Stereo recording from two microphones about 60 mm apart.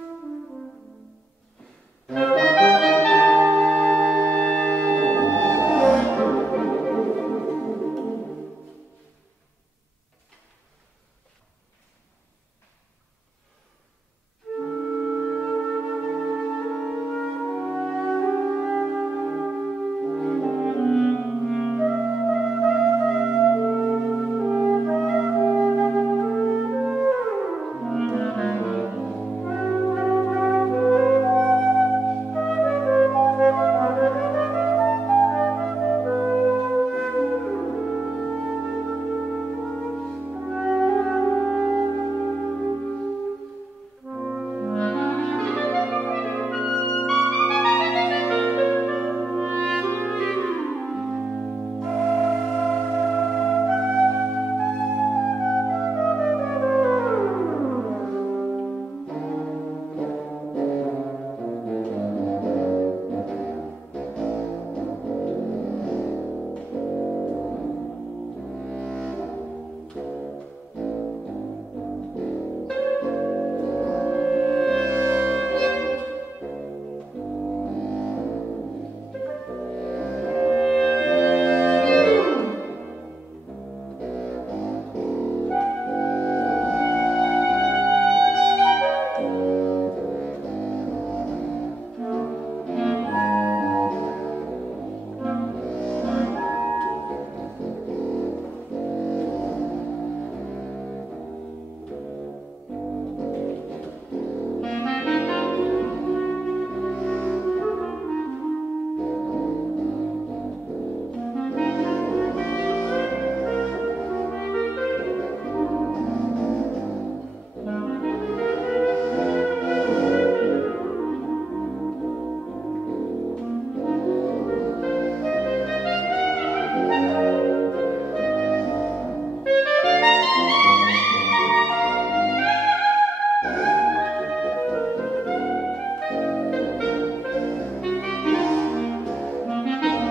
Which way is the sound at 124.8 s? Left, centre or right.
Centre.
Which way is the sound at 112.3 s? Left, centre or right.
Left.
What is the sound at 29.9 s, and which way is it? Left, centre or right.
Brass instrument, centre.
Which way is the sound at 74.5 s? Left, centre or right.
Centre.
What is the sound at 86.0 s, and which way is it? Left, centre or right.
Music, left.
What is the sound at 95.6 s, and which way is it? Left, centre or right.
Music, centre.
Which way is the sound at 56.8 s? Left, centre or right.
Centre.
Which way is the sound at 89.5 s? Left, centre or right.
Left.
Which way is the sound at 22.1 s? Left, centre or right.
Centre.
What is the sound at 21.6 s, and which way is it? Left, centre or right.
Clarinet, centre.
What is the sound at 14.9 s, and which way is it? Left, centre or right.
Music, centre.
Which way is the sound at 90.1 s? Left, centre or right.
Centre.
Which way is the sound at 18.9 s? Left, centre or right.
Centre.